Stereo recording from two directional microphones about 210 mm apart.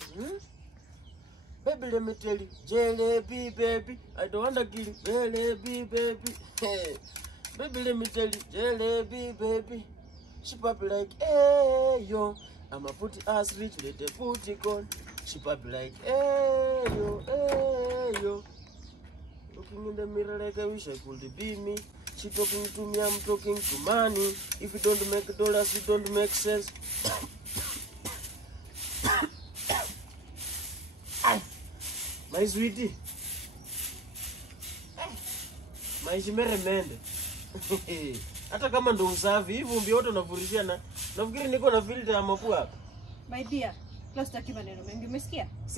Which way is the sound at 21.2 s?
15° right (ahead or behind).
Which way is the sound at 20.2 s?
15° right (ahead or behind).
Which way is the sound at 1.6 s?
20° right (ahead or behind).